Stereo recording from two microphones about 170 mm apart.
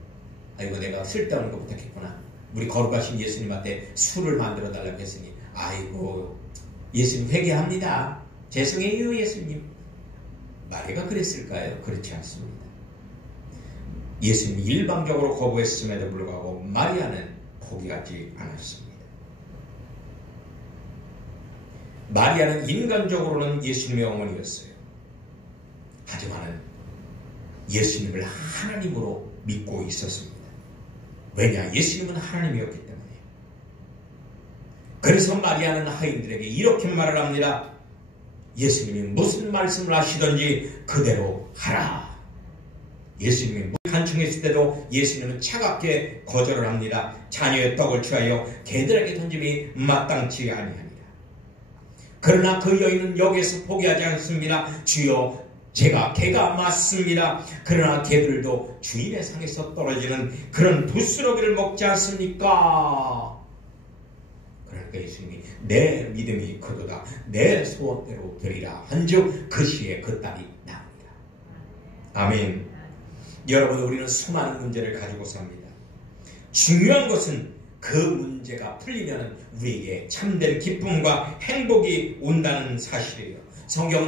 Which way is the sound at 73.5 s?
60° right (ahead or behind).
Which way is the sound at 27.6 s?
55° right (ahead or behind).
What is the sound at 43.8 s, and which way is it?
A man's voice, 55° right (ahead or behind).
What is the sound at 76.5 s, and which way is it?
A man's voice, 55° right (ahead or behind).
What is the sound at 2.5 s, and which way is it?
A man's voice, 55° right (ahead or behind).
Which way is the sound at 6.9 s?
55° right (ahead or behind).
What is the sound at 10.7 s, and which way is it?
A man's voice, 55° right (ahead or behind).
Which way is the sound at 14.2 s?
55° right (ahead or behind).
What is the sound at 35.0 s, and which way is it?
A man's voice, 55° right (ahead or behind).